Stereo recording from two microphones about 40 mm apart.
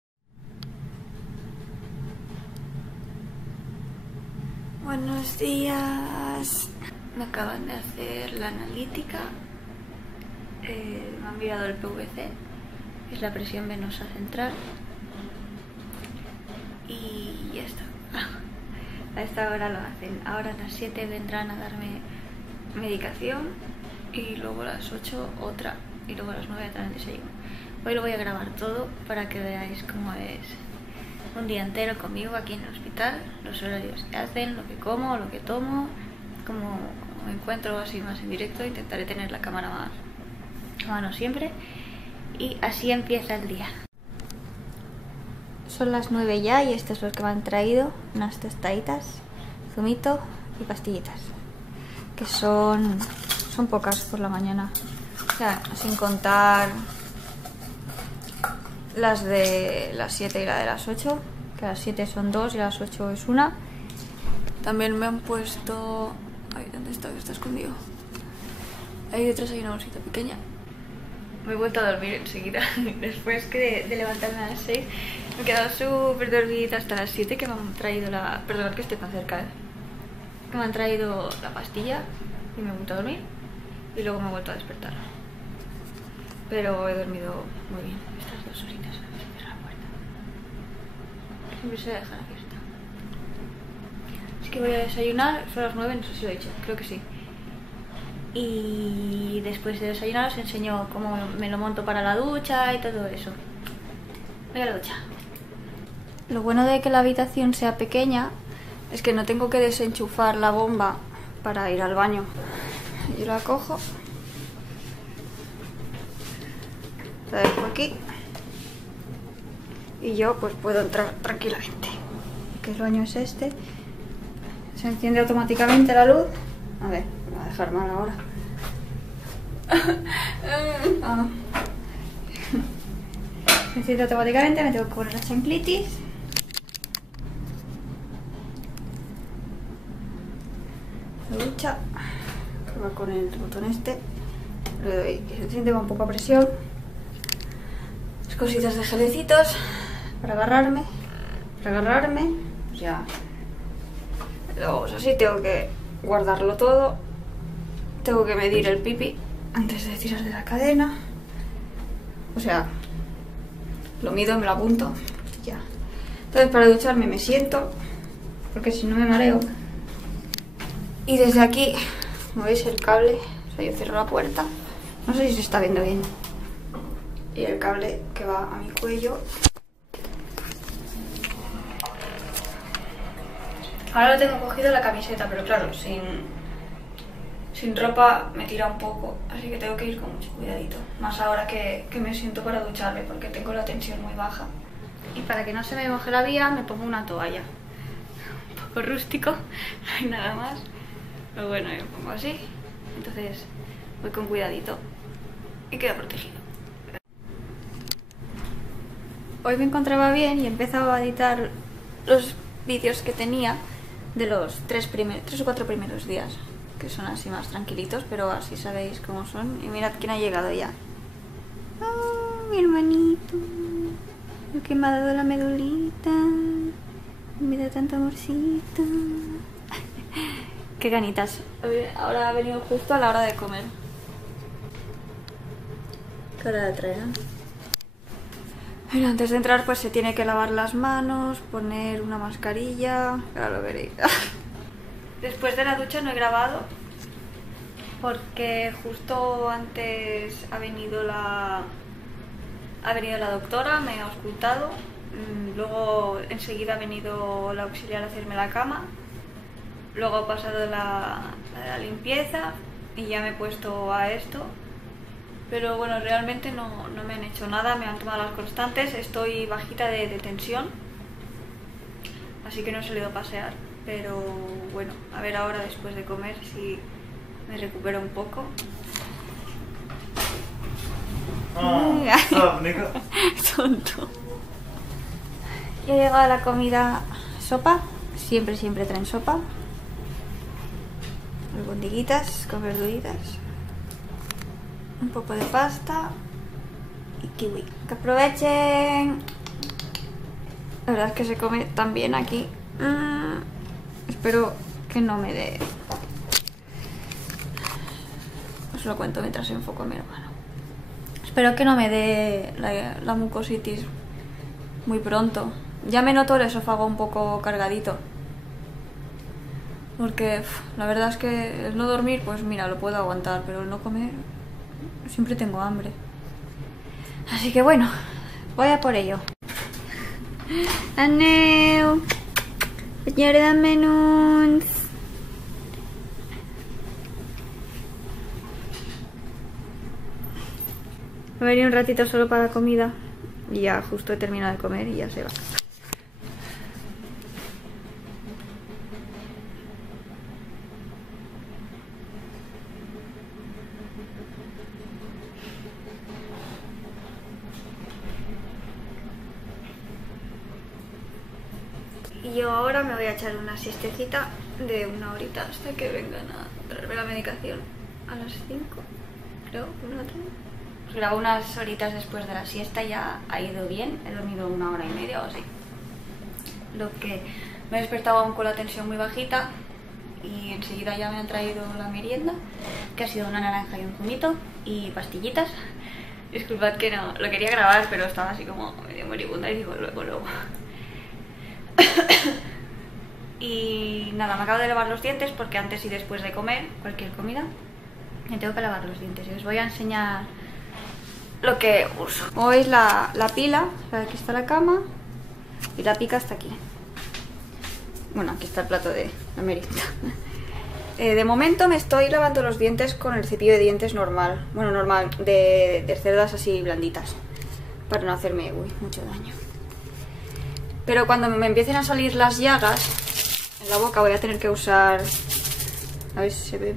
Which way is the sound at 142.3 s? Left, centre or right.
Centre.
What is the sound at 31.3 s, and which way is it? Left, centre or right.
A woman's voice, centre.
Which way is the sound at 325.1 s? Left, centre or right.
Centre.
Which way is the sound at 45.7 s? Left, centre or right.
Centre.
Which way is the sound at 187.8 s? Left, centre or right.
Centre.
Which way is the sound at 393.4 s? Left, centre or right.
Centre.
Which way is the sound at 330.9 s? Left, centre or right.
Centre.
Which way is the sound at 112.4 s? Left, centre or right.
Left.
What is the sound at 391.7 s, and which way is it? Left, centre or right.
Cough, centre.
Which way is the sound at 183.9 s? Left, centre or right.
Centre.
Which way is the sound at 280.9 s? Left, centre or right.
Centre.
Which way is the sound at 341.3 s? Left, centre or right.
Left.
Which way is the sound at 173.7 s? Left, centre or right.
Centre.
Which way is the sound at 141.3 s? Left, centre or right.
Centre.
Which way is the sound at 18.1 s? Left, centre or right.
Centre.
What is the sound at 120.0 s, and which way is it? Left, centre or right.
A woman's voice, centre.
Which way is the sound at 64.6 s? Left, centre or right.
Centre.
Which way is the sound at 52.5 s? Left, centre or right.
Centre.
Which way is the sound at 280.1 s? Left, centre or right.
Centre.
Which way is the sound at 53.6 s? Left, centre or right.
Centre.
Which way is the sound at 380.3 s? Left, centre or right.
Centre.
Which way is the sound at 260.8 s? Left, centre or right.
Centre.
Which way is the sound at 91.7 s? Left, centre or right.
Centre.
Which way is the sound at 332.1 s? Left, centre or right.
Centre.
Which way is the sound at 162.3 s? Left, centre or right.
Centre.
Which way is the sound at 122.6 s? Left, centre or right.
Centre.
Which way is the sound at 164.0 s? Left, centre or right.
Centre.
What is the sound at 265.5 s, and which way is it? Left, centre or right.
A woman's voice, centre.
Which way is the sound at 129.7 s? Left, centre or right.
Centre.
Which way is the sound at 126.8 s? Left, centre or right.
Centre.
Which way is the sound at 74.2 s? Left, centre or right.
Centre.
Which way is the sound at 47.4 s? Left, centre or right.
Centre.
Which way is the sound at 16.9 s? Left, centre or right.
Centre.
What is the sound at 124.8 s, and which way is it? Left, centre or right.
Speech, centre.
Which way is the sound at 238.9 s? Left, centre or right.
Centre.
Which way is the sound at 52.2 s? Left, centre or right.
Centre.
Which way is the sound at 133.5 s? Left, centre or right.
Centre.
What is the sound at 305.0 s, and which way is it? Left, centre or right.
Speech, centre.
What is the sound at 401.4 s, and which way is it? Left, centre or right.
A woman's voice, centre.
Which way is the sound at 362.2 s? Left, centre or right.
Centre.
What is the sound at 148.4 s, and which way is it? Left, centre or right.
A woman's voice, centre.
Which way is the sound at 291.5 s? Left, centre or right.
Centre.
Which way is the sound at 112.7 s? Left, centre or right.
Centre.